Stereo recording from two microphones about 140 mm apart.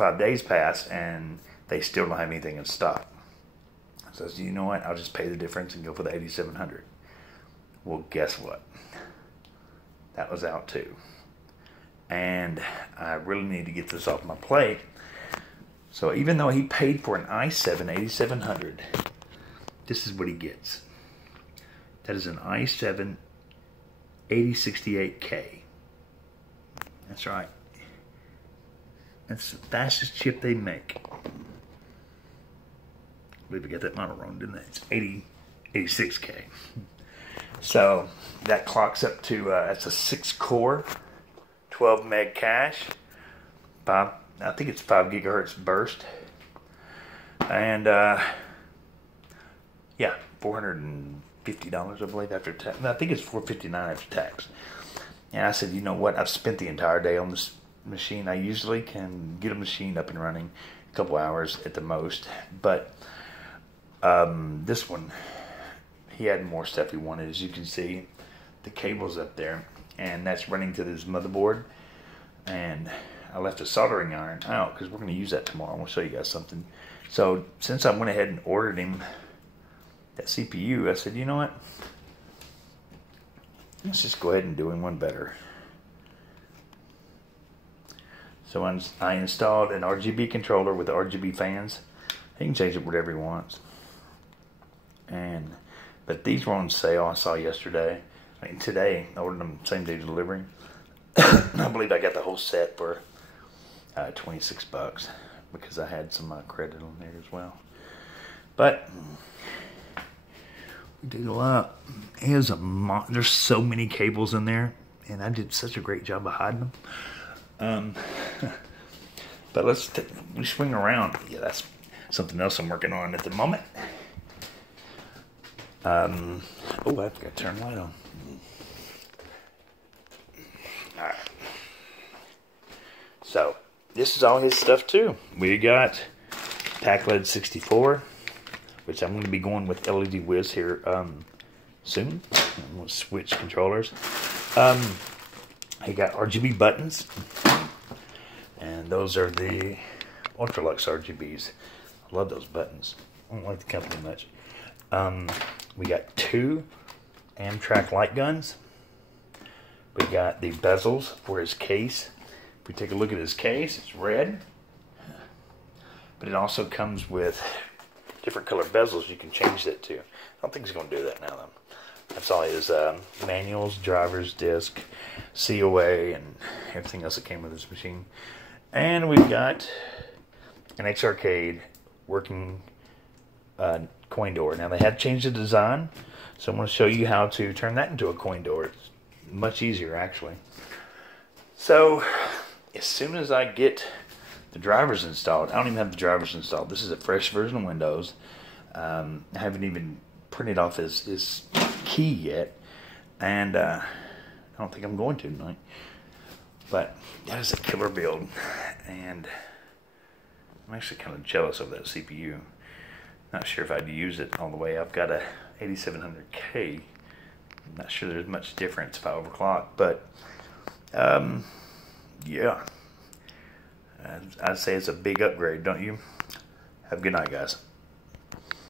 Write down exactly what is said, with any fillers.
Five days pass, and they still don't have anything in stock. So I said, you know what? I'll just pay the difference and go for the eighty-seven hundred. Well, guess what? That was out too. And I really need to get this off my plate. So even though he paid for an i seven eighty-seven hundred, this is what he gets. That is an i seven eighty sixty-eight K. That's right. That's the fastest chip they make. I believe I got that model wrong, didn't I? It's eighty, eighty-six K. So that clocks up to, uh, that's a six core, twelve meg cache. Five, I think it's five gigahertz burst. And uh, yeah, four hundred fifty dollars I believe after tax. I think it's four hundred fifty-nine dollars after tax. And I said, you know what? I've spent the entire day on this machine. I usually can get a machine up and running a couple hours at the most, but um, this one, he had more stuff he wanted. As you can see, the cable's up there, and that's running to this motherboard. And I left a soldering iron out because we're going to use that tomorrow. I'm going to show you guys something. So since I went ahead and ordered him that C P U, I said, you know what? Let's just go ahead and do him one better. So I installed an R G B controller with R G B fans. He can change it whatever he wants. And but these were on sale. I saw yesterday. I mean today. I ordered them same day delivery. I believe I got the whole set for uh, twenty-six bucks because I had some uh, credit on there as well. But we did go up. There's a mo there's so many cables in there, and I did such a great job of hiding them. Um, but let's t we swing around. Yeah, that's something else I'm working on at the moment. Um, oh, I forgot to turn the light on. All right. So this is all his stuff too. We got PacLed sixty-four, which I'm going to be going with L E D Wiz here um, soon. I'm going to switch controllers. Um, he got R G B buttons. And those are the Ultralux R G Bs. I love those buttons. I don't like the company much. Um, we got two Amtrak light guns. We got the bezels for his case. If we take a look at his case, it's red. But it also comes with different color bezels you can change that to. I don't think he's going to do that now, though. That's all his um, manuals, driver's disc, C O A, and everything else that came with this machine. And we've got an X-Arcade working uh, coin door. Now they have changed the design, so I'm going to show you how to turn that into a coin door. It's much easier actually. So as soon as I get the drivers installed, I don't even have the drivers installed. This is a fresh version of Windows. Um, I haven't even printed off his, his key yet, and uh, I don't think I'm going to tonight. But that is a killer build, and I'm actually kind of jealous of that C P U. Not sure if I'd use it all the way. I've got a eighty-seven hundred K. I'm not sure there's much difference if I overclock, but um, yeah, I'd say it's a big upgrade, don't you? Have a good night, guys.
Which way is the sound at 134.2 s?
20° left (ahead or behind).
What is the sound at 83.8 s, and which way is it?
Speech, 20° left (ahead or behind).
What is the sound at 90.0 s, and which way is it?
Speech, 10° left (ahead or behind).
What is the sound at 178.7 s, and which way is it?
Speech, 10° right (ahead or behind).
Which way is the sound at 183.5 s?
5° left (ahead or behind).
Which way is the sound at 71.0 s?
Centre (ahead or behind).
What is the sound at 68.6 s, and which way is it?
Speech, 5° right (ahead or behind).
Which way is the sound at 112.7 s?
10° left (ahead or behind).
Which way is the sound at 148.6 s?
5° left (ahead or behind).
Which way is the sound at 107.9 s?
10° left (ahead or behind).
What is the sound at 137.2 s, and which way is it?
Speech, 15° left (ahead or behind).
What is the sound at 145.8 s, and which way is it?
Speech, 5° left (ahead or behind).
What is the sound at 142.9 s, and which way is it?
Speech, centre (ahead or behind).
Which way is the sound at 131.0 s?
25° left (ahead or behind).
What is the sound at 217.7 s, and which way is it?
Speech, 5° left (ahead or behind).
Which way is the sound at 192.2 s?
Centre (ahead or behind).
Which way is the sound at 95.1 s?
15° left (ahead or behind).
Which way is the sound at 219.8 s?
Centre (ahead or behind).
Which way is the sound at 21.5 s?
10° left (ahead or behind).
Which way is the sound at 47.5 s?
5° left (ahead or behind).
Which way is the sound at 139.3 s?
10° left (ahead or behind).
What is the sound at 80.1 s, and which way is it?
Speech, 5° left (ahead or behind).